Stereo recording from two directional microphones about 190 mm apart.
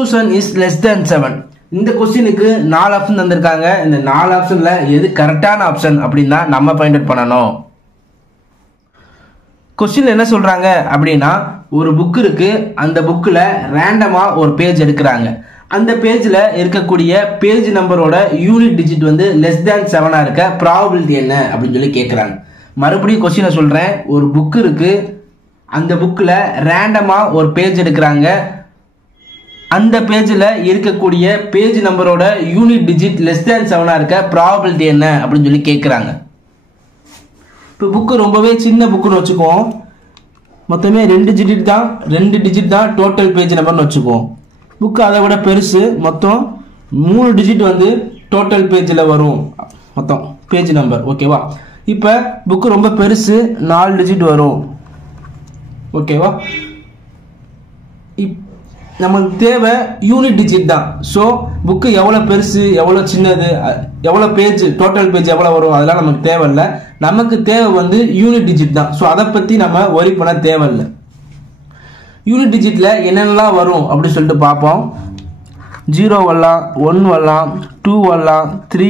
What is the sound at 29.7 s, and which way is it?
A man's voice, centre (ahead or behind).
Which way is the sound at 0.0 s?
Centre (ahead or behind).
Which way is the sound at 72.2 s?
25° right (ahead or behind).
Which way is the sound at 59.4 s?
15° right (ahead or behind).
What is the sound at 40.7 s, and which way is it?
A man's voice, 40° right (ahead or behind).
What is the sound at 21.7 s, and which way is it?
Speech, 30° left (ahead or behind).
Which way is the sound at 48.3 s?
25° right (ahead or behind).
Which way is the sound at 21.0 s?
15° left (ahead or behind).